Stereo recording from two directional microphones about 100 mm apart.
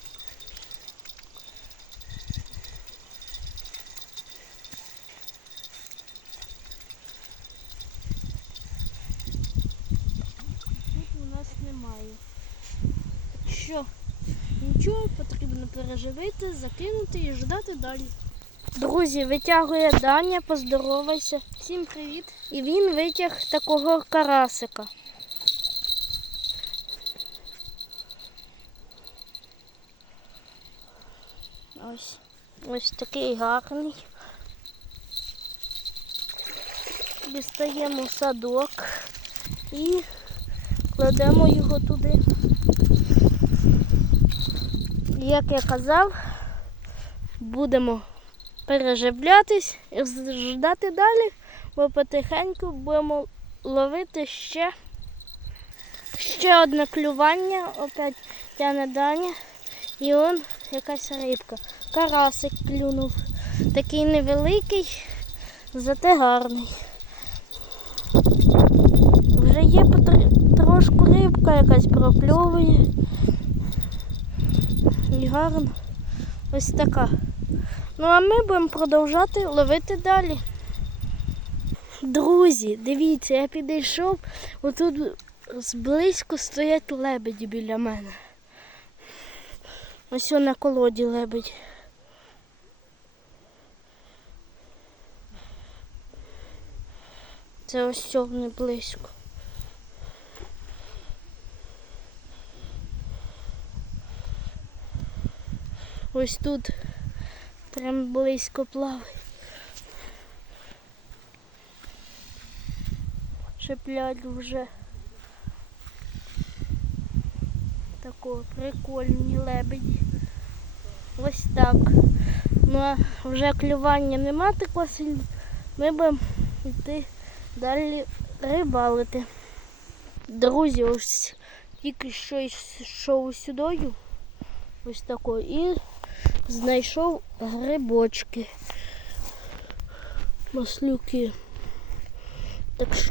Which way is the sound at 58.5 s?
15° right (ahead or behind).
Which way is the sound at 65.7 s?
15° left (ahead or behind).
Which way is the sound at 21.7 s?
25° right (ahead or behind).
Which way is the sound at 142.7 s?
45° left (ahead or behind).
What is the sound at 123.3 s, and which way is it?
Speech, 15° right (ahead or behind).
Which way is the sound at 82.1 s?
20° right (ahead or behind).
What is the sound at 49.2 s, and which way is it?
A woman's voice, 5° right (ahead or behind).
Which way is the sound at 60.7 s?
15° right (ahead or behind).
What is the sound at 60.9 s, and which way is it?
Speech, centre (ahead or behind).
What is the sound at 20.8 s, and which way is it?
Speech, 55° right (ahead or behind).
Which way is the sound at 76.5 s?
Centre (ahead or behind).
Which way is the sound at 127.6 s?
25° right (ahead or behind).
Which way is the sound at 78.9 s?
25° left (ahead or behind).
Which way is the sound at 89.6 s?
25° right (ahead or behind).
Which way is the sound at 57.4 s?
25° right (ahead or behind).